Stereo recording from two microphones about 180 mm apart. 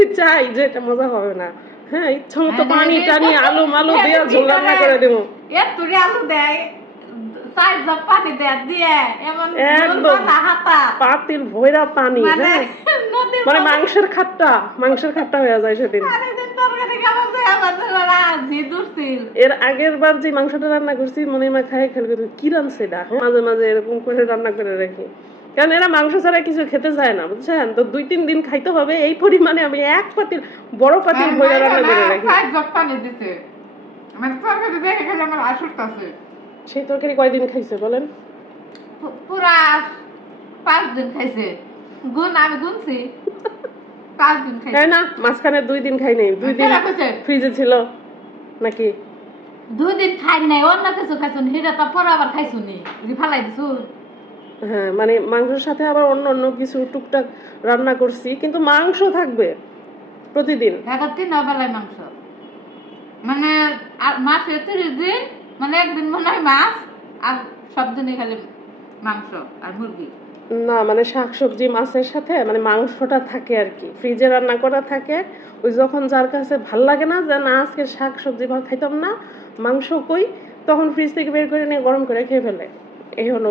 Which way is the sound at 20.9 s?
15° left (ahead or behind).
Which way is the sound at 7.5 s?
15° left (ahead or behind).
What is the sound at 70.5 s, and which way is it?
A woman's voice, 20° left (ahead or behind).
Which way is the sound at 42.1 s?
20° left (ahead or behind).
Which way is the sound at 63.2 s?
15° left (ahead or behind).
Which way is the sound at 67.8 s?
20° left (ahead or behind).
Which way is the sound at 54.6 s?
15° left (ahead or behind).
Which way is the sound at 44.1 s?
15° left (ahead or behind).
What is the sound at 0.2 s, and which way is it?
A woman's voice, 20° left (ahead or behind).